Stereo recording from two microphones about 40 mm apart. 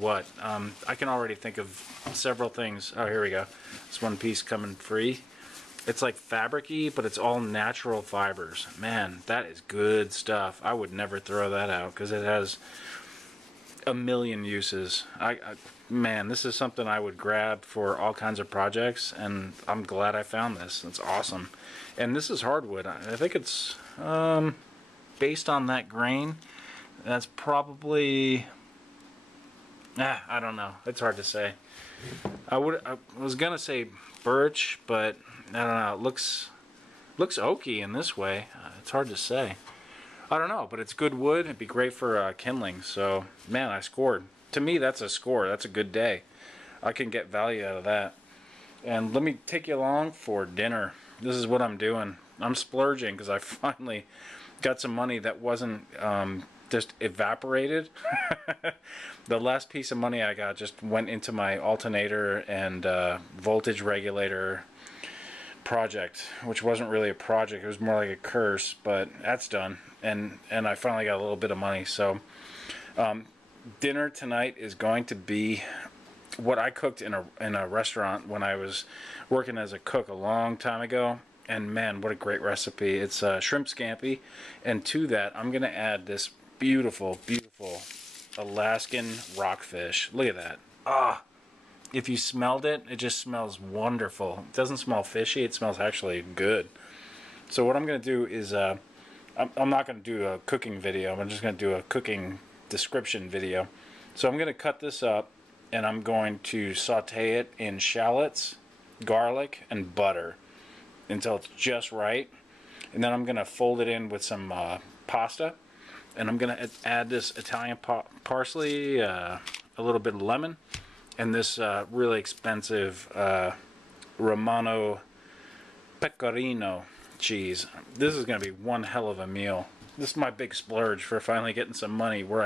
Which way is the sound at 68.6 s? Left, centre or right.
Right.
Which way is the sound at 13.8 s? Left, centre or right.
Centre.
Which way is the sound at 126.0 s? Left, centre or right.
Centre.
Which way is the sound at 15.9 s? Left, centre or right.
Left.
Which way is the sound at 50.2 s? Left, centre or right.
Centre.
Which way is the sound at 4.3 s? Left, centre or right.
Centre.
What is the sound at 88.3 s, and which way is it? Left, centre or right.
Speech, centre.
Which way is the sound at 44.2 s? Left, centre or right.
Centre.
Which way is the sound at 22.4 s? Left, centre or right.
Centre.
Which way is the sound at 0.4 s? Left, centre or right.
Centre.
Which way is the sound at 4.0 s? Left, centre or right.
Centre.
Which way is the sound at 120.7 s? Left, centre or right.
Centre.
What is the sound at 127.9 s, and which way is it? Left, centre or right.
Speech, right.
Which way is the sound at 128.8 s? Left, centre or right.
Centre.